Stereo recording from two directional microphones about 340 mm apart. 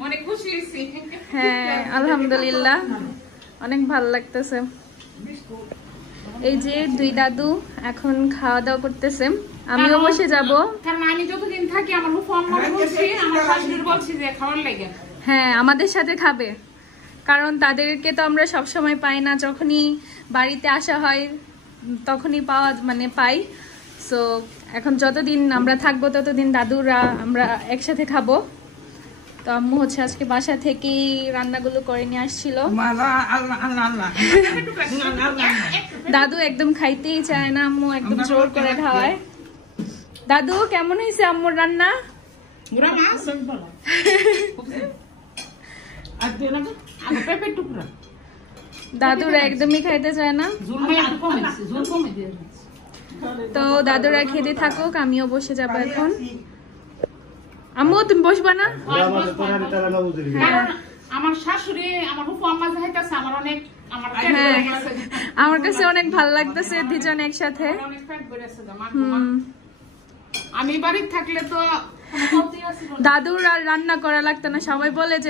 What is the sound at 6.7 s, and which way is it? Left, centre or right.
A woman's voice, centre.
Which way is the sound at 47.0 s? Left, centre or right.
Centre.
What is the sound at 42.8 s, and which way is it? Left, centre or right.
A woman's voice, centre.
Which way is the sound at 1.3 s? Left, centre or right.
Centre.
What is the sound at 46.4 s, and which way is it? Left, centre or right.
Speech, centre.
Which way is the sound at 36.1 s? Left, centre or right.
Centre.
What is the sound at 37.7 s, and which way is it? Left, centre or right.
A woman's voice, centre.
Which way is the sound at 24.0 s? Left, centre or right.
Centre.